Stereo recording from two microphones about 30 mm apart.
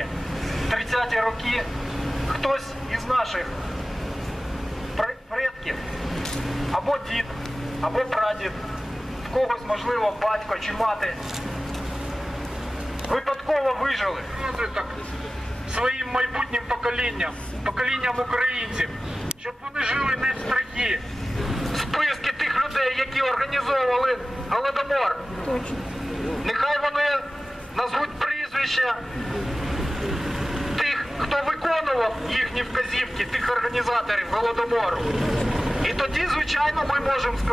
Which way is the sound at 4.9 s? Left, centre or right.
Centre.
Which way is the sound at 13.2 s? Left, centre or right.
Centre.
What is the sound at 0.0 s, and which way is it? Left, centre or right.
Vehicle, centre.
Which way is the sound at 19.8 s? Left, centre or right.
Right.